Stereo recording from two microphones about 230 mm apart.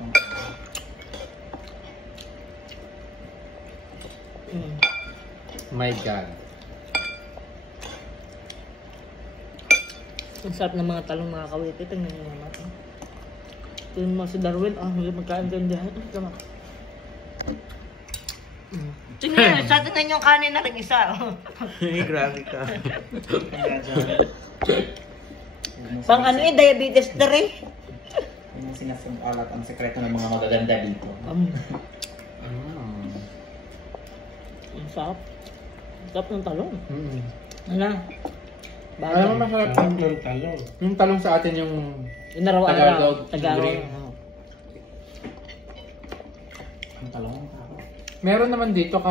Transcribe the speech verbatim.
Mm. My God. Ang sarap ng mga talong mga kawiti. Tingnan nyo naman. Tingnan mo si Darwin. Ah, hindi magkaintindihan. Tama. Mm. Tingnan, sa tingnan yung kanin na rin isa. Grabe ka. Pang ano eh, diabetes na rin. Yung sinasabalat ang sekreto ng mga magaganda dito. Um. Ang sarap. Sarap ng talong. Mm. Ano? Alam mo masarap yung talong. Yung talong sa atin yung Tagalog. Tagalog. Ang talong. Meron naman dito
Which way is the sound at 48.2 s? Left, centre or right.
Centre.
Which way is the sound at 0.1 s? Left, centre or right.
Centre.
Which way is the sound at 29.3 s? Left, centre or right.
Centre.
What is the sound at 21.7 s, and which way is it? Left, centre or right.
A woman's voice, centre.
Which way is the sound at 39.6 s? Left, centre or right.
Centre.